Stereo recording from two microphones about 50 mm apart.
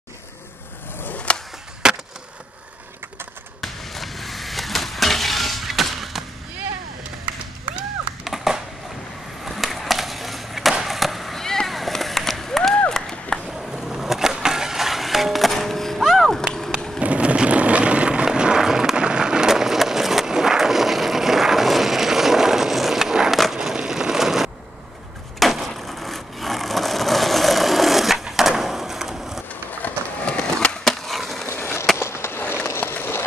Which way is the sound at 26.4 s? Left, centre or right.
Centre.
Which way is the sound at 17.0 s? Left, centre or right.
Right.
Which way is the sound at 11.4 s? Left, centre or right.
Centre.